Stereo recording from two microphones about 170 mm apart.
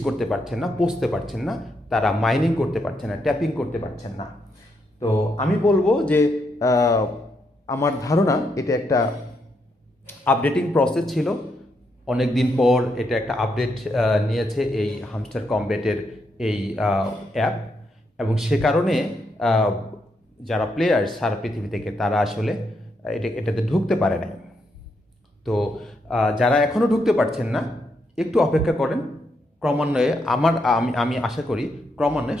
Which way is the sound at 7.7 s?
20° left (ahead or behind).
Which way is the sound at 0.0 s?
Centre (ahead or behind).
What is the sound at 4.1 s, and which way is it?
A man's voice, 25° left (ahead or behind).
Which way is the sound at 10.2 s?
10° left (ahead or behind).